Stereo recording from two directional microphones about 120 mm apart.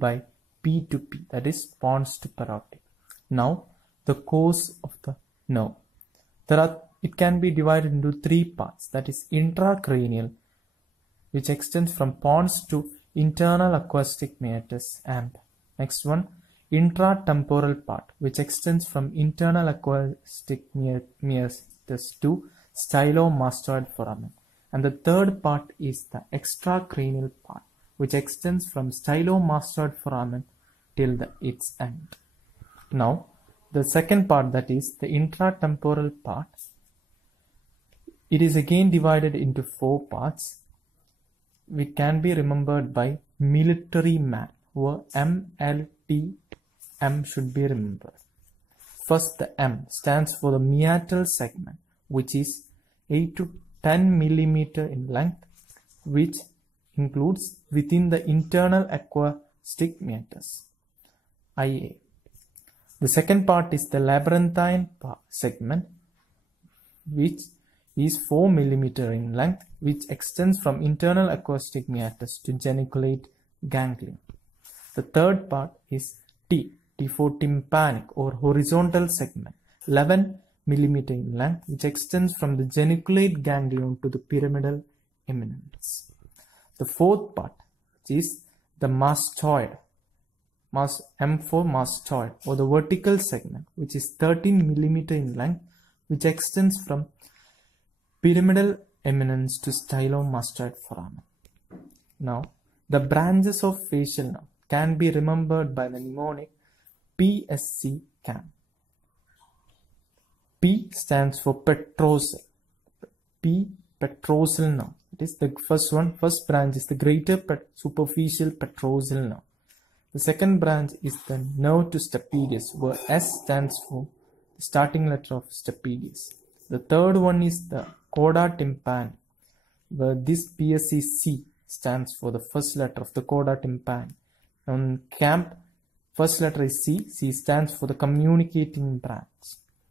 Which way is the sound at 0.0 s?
30° right (ahead or behind).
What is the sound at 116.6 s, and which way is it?
Speech, 30° right (ahead or behind).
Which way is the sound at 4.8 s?
25° right (ahead or behind).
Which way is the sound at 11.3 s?
30° right (ahead or behind).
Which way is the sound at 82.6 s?
30° right (ahead or behind).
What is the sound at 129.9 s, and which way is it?
Speech, 10° right (ahead or behind).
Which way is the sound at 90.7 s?
25° right (ahead or behind).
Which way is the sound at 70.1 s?
20° right (ahead or behind).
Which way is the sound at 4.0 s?
25° right (ahead or behind).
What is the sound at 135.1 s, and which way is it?
Speech, 30° right (ahead or behind).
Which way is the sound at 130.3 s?
30° right (ahead or behind).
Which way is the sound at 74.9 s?
25° right (ahead or behind).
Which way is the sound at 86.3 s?
25° right (ahead or behind).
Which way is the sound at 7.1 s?
25° right (ahead or behind).